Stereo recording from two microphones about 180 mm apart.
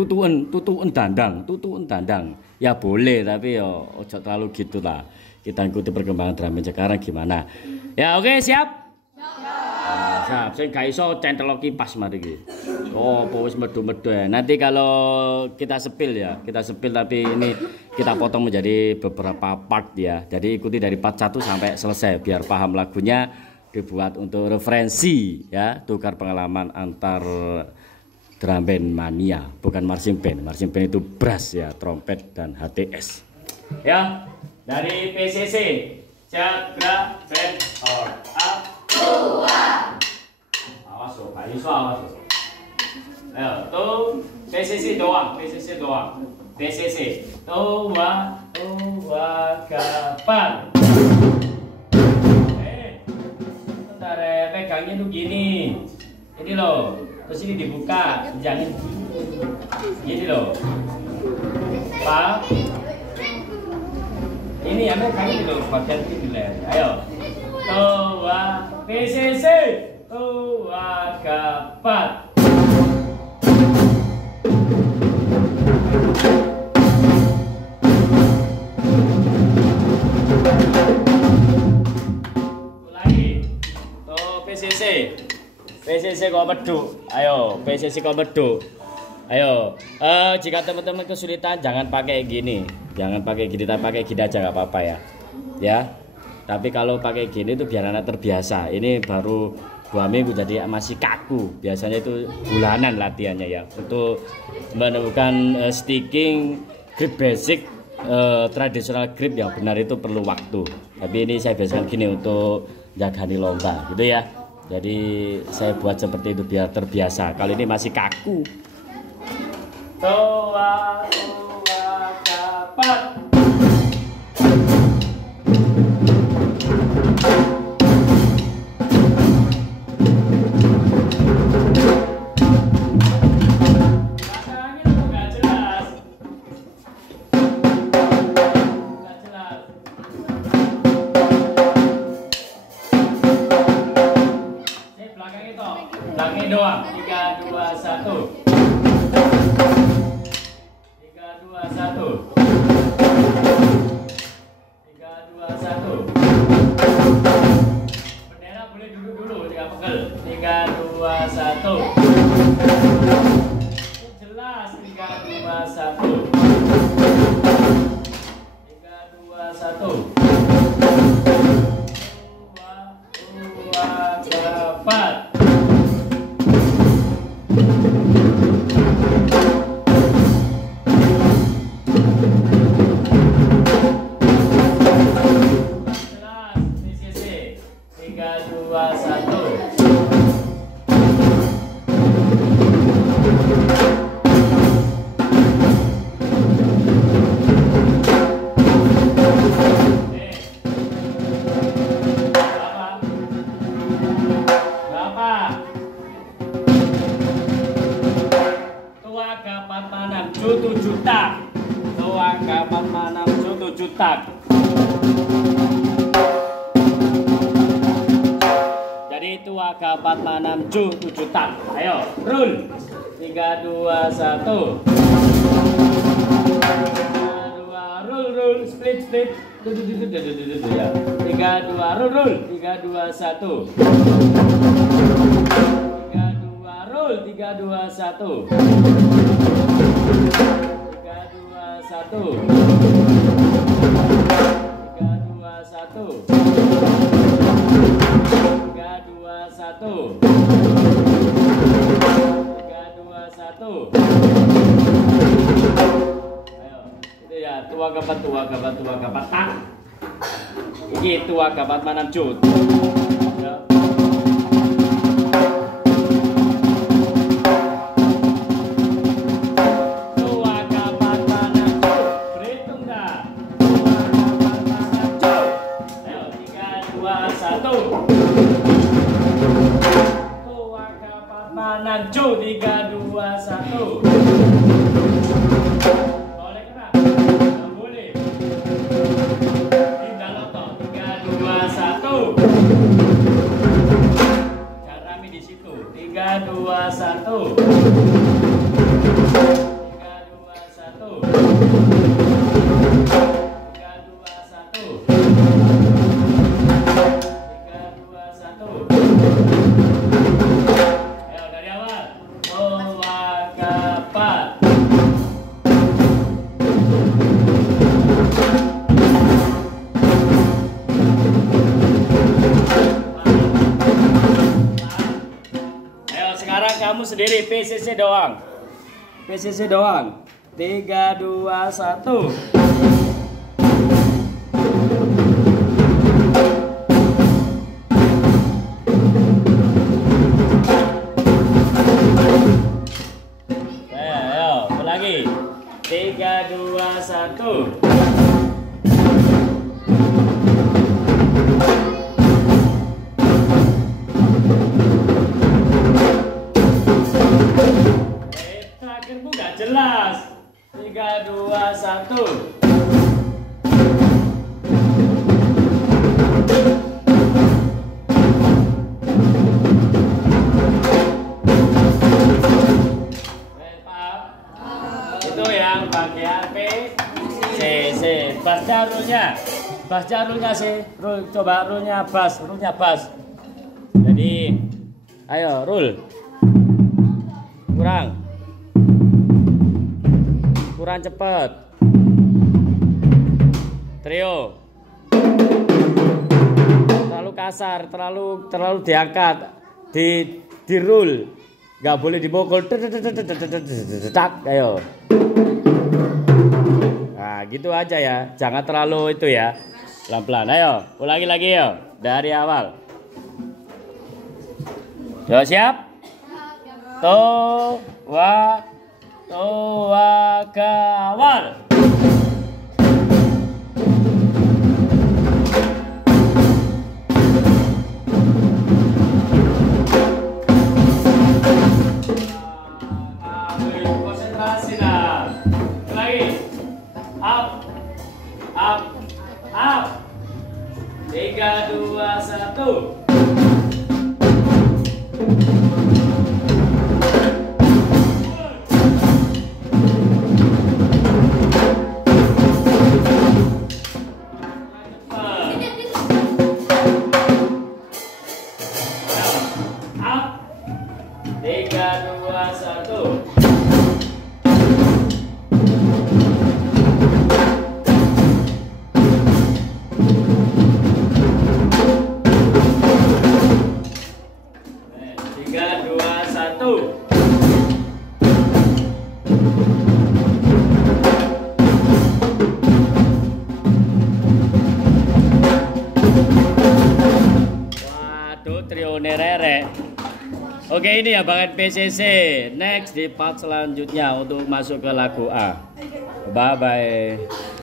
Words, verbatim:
Tutuan, tutuan dandang, tutuan dandang. Ya boleh, tapi yo ojo terlalu gitu lah. Kita ikuti perkembangan drama sekarang gimana. Ya oke, okay, siap? Nah, siap. Saya gak iso centeloki pas mari iki. Oh, wis medu-medu ya. Nanti kalau kita sepil ya, kita sepil tapi ini kita potong menjadi beberapa part ya. Jadi ikuti dari part satu sampai selesai biar paham lagunya, dibuat untuk referensi ya, tukar pengalaman antar drum band mania, bukan marching band. Marching band itu brass ya, trompet dan H T S. Ya, dari P C C, Jaga Band or up. Dua. Awas loh, Pak Yusuf, awas loh. Ayo, tuh P C C doang, P C C doang. P C C, dua, dua, kapan? Eh, bentar ya, pegangnya tuh gini. Ini loh. Terus ini dibuka, jangan gini loh, Pak. Ini ya, kami itu bagian ini lah. Ayo, dua, P C C, dua, kapat. Lagi, tuh P C C. P C C kok meduk, ayo P C C kok meduk, ayo. Uh, jika teman-teman kesulitan jangan pakai gini, jangan pakai gini, tapi pakai gini aja nggak apa-apa ya, ya. Tapi kalau pakai gini itu biar anak terbiasa. Ini baru dua minggu jadi masih kaku. Biasanya itu bulanan latihannya ya untuk menemukan uh, sticking grip basic uh, tradisional grip yang benar itu perlu waktu. Tapi ini saya biasakan gini untuk jagani lomba, gitu ya. Jadi saya buat seperti itu biar terbiasa. Kali ini masih kaku. Dua, dua, kapat. Doang, tiga, dua, satu, tiga, dua, satu, tiga, dua, satu. Bendera boleh duduk dulu, tiga pegel, tiga, dua, satu. Jelas, tiga, dua, satu, tiga, dua, satu. Dua, dua, dapat. Dua, satu. Berapa? Tua kapat manam jutu juta. Tua kapat manam jutu juta. Tua kapat manam ju tujuh tak. Ayo, rule. Tiga, dua, satu. Tiga, dua, rule, rule, split, split. Tiga, dua, rule, rule. Tiga, dua, satu. Tiga, dua, rule. Tiga, dua, satu. Tiga, dua, satu. Tiga, dua, satu. Satu, tiga, dua, satu. Ya, tua gabat, tua gabat, tua gabat tak. Iki tua gabat manam jut. Ya. Mananjo tiga dua satu. Boleh kena? Tidak boleh. Tidak loto tiga dua satu. Jangan rame di situ. tiga dua satu. tiga dua satu. tiga dua satu. tiga dua satu. Kamu sendiri P C C doang. P C C doang. tiga dua satu. Ayo, lagi. tiga dua satu. Jelas. tiga dua satu. Itu yang bagian P C C. Bassnya rulenya. Bassnya rulenya sih. Rul, coba rulenya bass, rulenya bass. Jadi ayo rul. Kurang. Kurang cepat. Trio. Terlalu kasar, terlalu terlalu diangkat, di di roll. Nggak boleh dipukul. Tak, ayo. Nah, gitu aja ya. Jangan terlalu itu ya. Pelan-pelan. Ayo, ulangi lagi ya dari awal. Sudah siap? To wa Toa kawal. Konsentrasi dah. Lagi. Up. Up. Up. Tiga dua satu. tiga dua satu. tiga dua satu. Waduh, trio nerere. Oke, ini ya bagian P C C. Next di part selanjutnya untuk masuk ke lagu A. Bye bye.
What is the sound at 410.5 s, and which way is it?
Speech, 15° left (ahead or behind).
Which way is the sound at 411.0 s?
35° left (ahead or behind).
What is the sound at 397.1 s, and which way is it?
Speech, 10° left (ahead or behind).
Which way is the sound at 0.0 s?
50° left (ahead or behind).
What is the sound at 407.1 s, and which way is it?
Speech, 15° left (ahead or behind).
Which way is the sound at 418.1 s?
20° left (ahead or behind).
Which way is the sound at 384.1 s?
40° left (ahead or behind).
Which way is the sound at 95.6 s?
40° left (ahead or behind).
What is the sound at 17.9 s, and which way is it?
A man's voice, 50° left (ahead or behind).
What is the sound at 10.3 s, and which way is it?
A man's voice, 70° left (ahead or behind).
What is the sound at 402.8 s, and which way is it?
Speech, 15° left (ahead or behind).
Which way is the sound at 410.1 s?
30° left (ahead or behind).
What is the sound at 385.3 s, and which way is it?
Speech, 20° left (ahead or behind).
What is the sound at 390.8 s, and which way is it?
Speech, 15° left (ahead or behind).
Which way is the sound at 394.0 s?
5° right (ahead or behind).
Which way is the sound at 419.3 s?
25° left (ahead or behind).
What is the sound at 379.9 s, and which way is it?
Speech, 20° left (ahead or behind).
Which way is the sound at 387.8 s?
5° left (ahead or behind).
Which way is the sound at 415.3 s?
10° left (ahead or behind).